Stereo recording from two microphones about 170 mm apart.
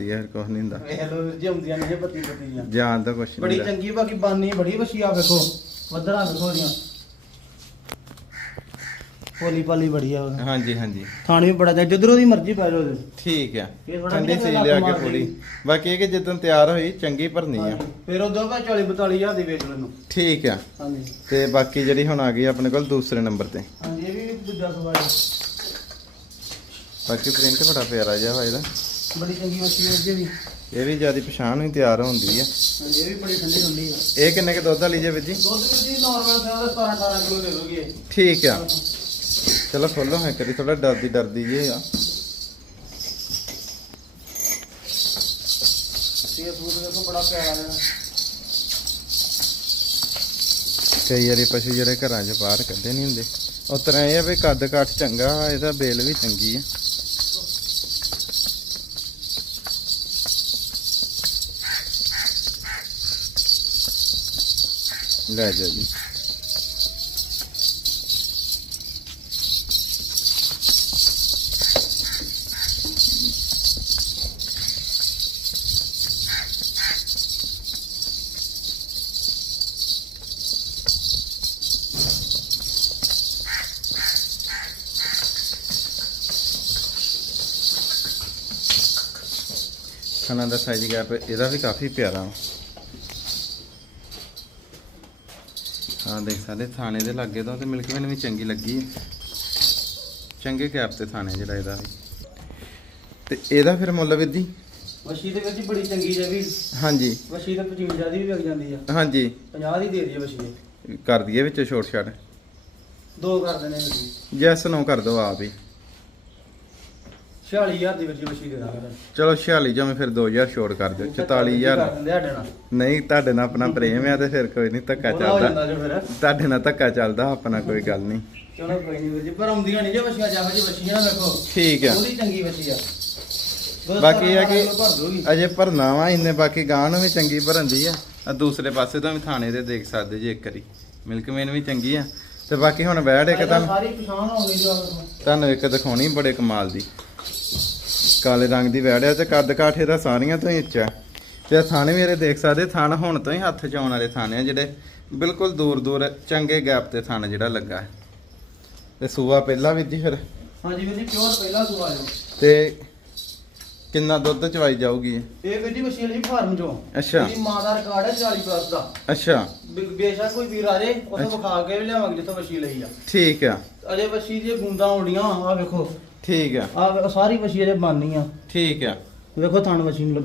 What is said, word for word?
ਯਾਰ ਕੁਛ ਨਹੀਂ ਹੁੰਦਾ ਵੇਖ ਲੋ ਜਿਉਂਦੀਆਂ ਨਹੀਂ ਪੱਤੀ ਪੱਤੀਆਂ ਜਾਨ ਤਾਂ ਕੁਛ ਨਹੀਂ ਬੜੀ ਚੰਗੀ ਬਾਕੀ ਬਾਨੀ ਬੜੀ ਵਸੀ ਆ ਵੇਖੋ ਵੱਧਰਾ ਵੇਖੋ ਦੀਆਂ ਪੋਲੀ ਪਾਲੀ ਬੜੀ ਆ ਹਾਂਜੀ ਹਾਂਜੀ ਥਾਣ ਵੀ ਬੜਾ ਜਿੱਧਰੋਂ ਦੀ ਮਰਜ਼ੀ ਪੈ ਜਾਓ ਠੀਕ ਆ ਠੰਡੀ ਸੀ ਲਿਆ ਕੇ ਥੋੜੀ ਬਾਕੀ ਇਹ ਕਿ ਜਦੋਂ ਤਿਆਰ ਹੋਈ ਚੰਗੀ ਭਰਨੀ ਆ ਫਿਰ ਉਹ ਦੋ ਚਾਲੀ ਬਤਾਲੀ ਹਜ਼ਾਰ ਦੀ ਵੇਚ ਲੈਣੋ ਠੀਕ ਆ ਹਾਂਜੀ ਤੇ ਬਾਕੀ ਜਿਹੜੀ ਹੁਣ ਆ ਗਈ ਆਪਣੇ ਕੋਲ ਦੂਸਰੇ ਨੰਬਰ ਤੇ ਹਾਂਜੀ ਇਹ ਵੀ ਦੂਜਾ ਸਵਾਲ ਬਾਕੀ ਪ੍ਰਿੰਟ ਬੜਾ ਪਿਆਰਾ ਜਿਹਾ ਵਾ ਇਹਦਾ ਬੜੀ ਚੰਗੀ ਵਸੀ ਹੈ ਜੀ ਇਹ ਵੀ ਜਿਆਦੀ ਪਛਾਣ ਵੀ ਤਿਆਰ ਹੁੰਦੀ ਆ ਹਾਂਜੀ ਇਹ ਵੀ ਬੜੀ ਠੰਡੀ ਹੁੰਦੀ ਆ ਇਹ ਕਿੰਨੇ ਕੇ ਦੁੱਧ ਵਾਲੀ ਜੇ ਵੀਰ ਜੀ ਦੁੱਧ ਵੀ ਨਾਰਮਲ ਸਤਾਰਾਂ ਅਠਾਰਾਂ ਕਿਲੋ ਦੇ ਦੋਗੇ ਠੀਕ ਆ ਚਲੋ ਖੋਲੋ ਹੈ ਕਰੀ ਥੋੜਾ ਡਰਦੀ ਡਰਦੀ ਜੇ ਆ ਇਹ ਫੂਡ ਦੇਖੋ ਬੜਾ ਪਿਆਰਾ ਹੈ ਕਈ ਵਾਰੀ ਪਸ਼ੂ ਜਿਹੜੇ ਘਰਾਂ 'ਚ ਬਾਹਰ ਕੱਢੇ ਨਹੀਂ ਹੁੰਦੇ ਉਸ ਤਰ੍ਹਾਂ ਇਹ ਆ ਵੀ ਕੱਦ ਕਾਠ ਚੰਗਾ ਇਹਦਾ ਬੇਲ ਵੀ ਚੰਗੀ ਆ ਲੈ ਜਾ ਜੀ खाना का साइज गैप ਇਹਦਾ भी काफ़ी प्यारा हाँ देख सकते थाने के लागे तो मिल्की मैंने भी चंगी लगी चंगे गैप से थाने जो ਇਹਦਾ ਤੇ ਇਹਦਾ ਫਿਰ ਮੁੱਲ ਵੀਰ ਜੀ ਵਸ਼ੀ ਦੇ ਵਿੱਚ ਬੜੀ ਚੰਗੀ ਜੇ ਵੀ ਹਾਂਜੀ ਵਸ਼ੀ ਤਾਂ ਪਚਵੰਜਾ ਦੀ ਵੀ ਵਿਕ ਜਾਂਦੀ ਆ ਹਾਂਜੀ ਪੰਜਾਹ ਦੀ ਦੇ ਦਈਏ ਵਸ਼ੀ ਕਰ ਦਈਏ ਵਿੱਚ ਛੋਟ ਛੱਡ ਦੋ ਕਰ ਦੇਣੇ ਜੀ ਜੈਸ ਨੋ ਕਰ ਦੋ ਆਪ ਹੀ छियाली हज़ार ਦੀ ਵਰਜੀ ਵਸ਼ੀ ਦੇ ਦਾਂਗਾ ਚਲੋ छियाली ਜਾਂ ਮੈਂ ਫਿਰ ਦੋ ਹਜ਼ਾਰ ਛੋੜ ਕਰ ਦਿਓ चौताली हज़ार ਨਹੀਂ ਤੁਹਾਡੇ ਨਾਲ ਆਪਣਾ ਪ੍ਰੇਮ ਆ ਤੇ ਫਿਰ ਕੋਈ ਨਹੀਂ ਧੱਕਾ ਚੱਲਦਾ ਤੁਹਾਡੇ ਨਾਲ ਧੱਕਾ ਚੱਲਦਾ ਆਪਣਾ ਕੋਈ ਗੱਲ ਨਹੀਂ ਚਲੋ ਕੋਈ ਨਹੀਂ ਵੀਰ ਜੀ ਪਰ ਆਉਂਦੀਆਂ ਨਹੀਂ ਜੇ ਵਸ਼ੀਆਂ ਜਾਵੇ ਜੀ ਵਸ਼ੀਆਂ ਨਾ ਵੇਖੋ ਠੀਕ ਆ ਉਹਦੀ ਚੰਗੀ ਵਸ਼ੀ ਆ ਬਾਕੀ ਆ ਕਿ ਅਜੇ ਭਰਨਾ ਵਾ ਇੰਨੇ ਬਾਕੀ ਗਾਂ ਨੂੰ ਵੀ ਚੰਗੀ ਭਰਨਦੀ ਆ ਆ ਦੂਸਰੇ ਪਾਸੇ ਤੋਂ ਵੀ ਥਾਣੇ ਤੇ ਦੇਖ ਸਕਦੇ ਜੀ ਇੱਕ ਵਾਰੀ ਮਿਲਕਮੇਨ ਵੀ ਚੰਗੀ ਆ ਤੇ ਬਾਕੀ ਹੁਣ ਬੈਠ ਇੱਕ ਤਾਂ ਸਾਰੀ ਪਛਾਣ ਹੋ ਗਈ ਜੋ ਤੁਹਾਨੂੰ ਇੱਕ ਦਿਖਾਉਣੀ ਬੜੇ ਕਮਾਲ ਦੀ ਕਾਲੇ ਰੰਗ ਦੀ ਵੈੜ ਹੈ ਤੇ ਕੱਦ ਕਾਠੇ ਦਾ ਸਾਰੀਆਂ ਤੋਂ ਹੀ ਉੱਚਾ ਤੇ ਥਾਣੇ ਵੀ ਇਹਦੇ ਦੇਖ ਸਕਦੇ ਥਣ ਹੁਣ ਤੋਂ ਹੀ ਹੱਥ ਚ ਆਉਣ ਵਾਲੇ ਥਾਣੇ ਆ ਜਿਹੜੇ ਬਿਲਕੁਲ ਦੂਰ ਦੂਰ ਚੰਗੇ ਗੈਪ ਤੇ ਥਣ ਜਿਹੜਾ ਲੱਗਾ ਹੈ ਤੇ ਸੂਆ ਪਹਿਲਾ ਵੀ ਦੀ ਫਿਰ ਹਾਂਜੀ ਵੀਰ ਜੀ ਪਿਓਰ ਪਹਿਲਾ ਸੂਆ ਜੋ ਤੇ ਕਿੰਨਾ ਦੁੱਧ ਚਵਾਈ ਜਾਊਗੀ ਇਹ ਵੀਰ ਜੀ ਵਸ਼ੀ ਵਾਲੀ ਫਾਰਮ ਚੋਂ ਅੱਛਾ ਇਹਦੀ ਮਾਂ ਦਾ ਰਿਕਾਰਡ ਹੈ ਚਾਲੀ ਪਲੱਸ ਦਾ ਅੱਛਾ ਬੇਸ਼ੱਕ ਕੋਈ ਵੀਰ ਆ ਜੇ ਉੱਥੋਂ ਵਿਖਾ ਕੇ ਵੀ ਲਿਆਵਾਂਗੇ ਜਿੱਥੋਂ ਵਸ਼ੀ ਲਈ ਆ ਠੀਕ ਆ ਅਜੇ ਵਸ਼ੀ ਜੇ ਗੁੰਦਾਂ ਆਉਣੀਆਂ ਆ ਵੇਖੋ ਠੀਕ ਆ ਆ ਸਾਰੀ ਵਸ਼ੀ ਅਜੇ ਬਣਨੀ ਆ ਠੀਕ ਆ ਵੇਖੋ ਥਣ ਵਸ਼ੀ ਨੂੰ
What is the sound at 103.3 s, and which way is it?
Speech, 15° left (ahead or behind).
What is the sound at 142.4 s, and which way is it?
A man's voice, 20° left (ahead or behind).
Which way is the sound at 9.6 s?
45° left (ahead or behind).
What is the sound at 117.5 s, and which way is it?
Speech, centre (ahead or behind).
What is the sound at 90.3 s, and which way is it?
Speech, 5° left (ahead or behind).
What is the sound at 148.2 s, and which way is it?
A man's voice, 15° left (ahead or behind).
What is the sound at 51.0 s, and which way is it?
Speech, 20° left (ahead or behind).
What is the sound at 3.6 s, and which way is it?
A man's voice, centre (ahead or behind).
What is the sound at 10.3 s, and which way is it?
Speech, 15° left (ahead or behind).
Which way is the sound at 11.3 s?
60° left (ahead or behind).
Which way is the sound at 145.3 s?
15° left (ahead or behind).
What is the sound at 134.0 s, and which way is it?
A man's voice, 15° left (ahead or behind).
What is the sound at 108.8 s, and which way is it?
Speech, 15° left (ahead or behind).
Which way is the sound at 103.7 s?
25° left (ahead or behind).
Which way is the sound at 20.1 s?
25° left (ahead or behind).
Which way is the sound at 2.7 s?
15° left (ahead or behind).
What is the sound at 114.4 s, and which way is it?
A man's voice, 15° left (ahead or behind).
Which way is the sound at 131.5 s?
10° left (ahead or behind).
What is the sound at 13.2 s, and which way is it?
Speech, 10° left (ahead or behind).